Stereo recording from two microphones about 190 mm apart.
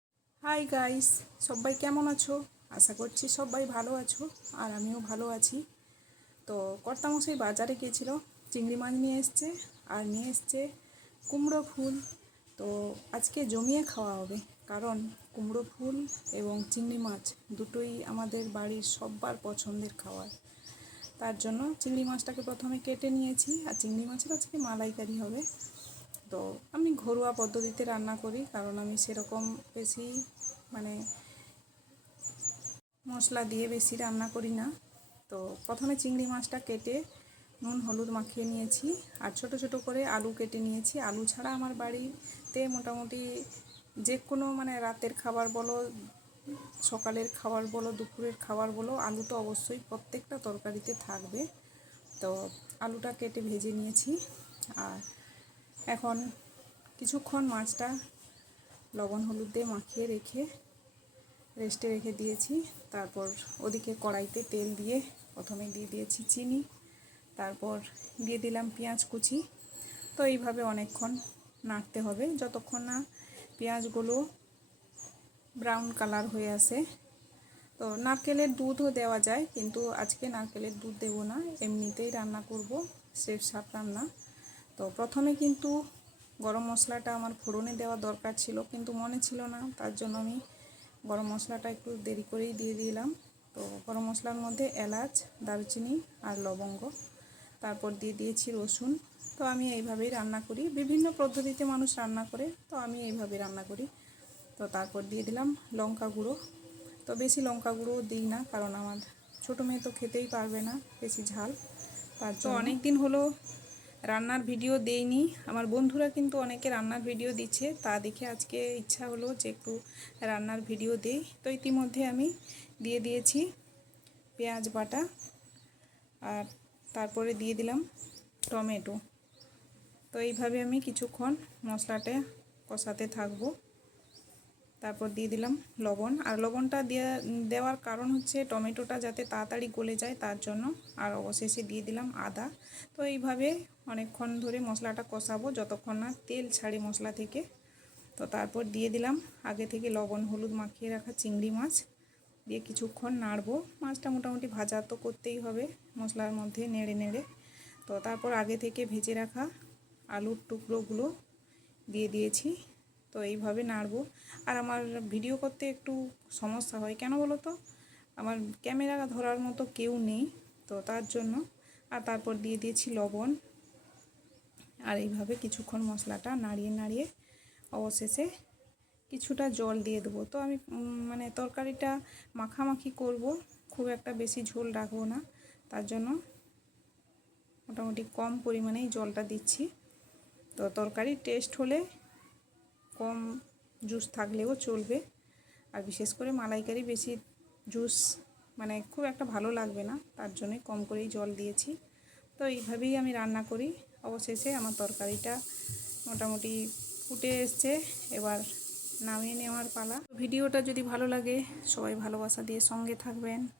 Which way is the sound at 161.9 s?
Centre (ahead or behind).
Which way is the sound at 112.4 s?
Centre (ahead or behind).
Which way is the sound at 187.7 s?
5° right (ahead or behind).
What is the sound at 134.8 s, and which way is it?
Speech, centre (ahead or behind).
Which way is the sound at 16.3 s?
25° right (ahead or behind).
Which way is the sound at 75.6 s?
15° right (ahead or behind).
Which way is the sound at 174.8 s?
5° right (ahead or behind).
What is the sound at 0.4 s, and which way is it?
Speech, 15° right (ahead or behind).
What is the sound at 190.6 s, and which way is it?
Speech, 5° right (ahead or behind).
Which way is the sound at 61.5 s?
20° right (ahead or behind).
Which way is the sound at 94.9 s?
15° right (ahead or behind).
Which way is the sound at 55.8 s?
15° right (ahead or behind).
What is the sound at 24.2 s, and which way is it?
Speech, 20° right (ahead or behind).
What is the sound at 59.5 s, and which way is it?
Speech, 20° right (ahead or behind).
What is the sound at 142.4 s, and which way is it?
A woman's voice, 5° right (ahead or behind).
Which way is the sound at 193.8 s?
5° right (ahead or behind).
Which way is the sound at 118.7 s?
Centre (ahead or behind).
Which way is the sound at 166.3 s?
5° right (ahead or behind).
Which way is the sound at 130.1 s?
Centre (ahead or behind).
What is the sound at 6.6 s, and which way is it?
Speech, 20° right (ahead or behind).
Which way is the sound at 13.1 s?
20° right (ahead or behind).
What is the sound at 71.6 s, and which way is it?
Speech, 10° right (ahead or behind).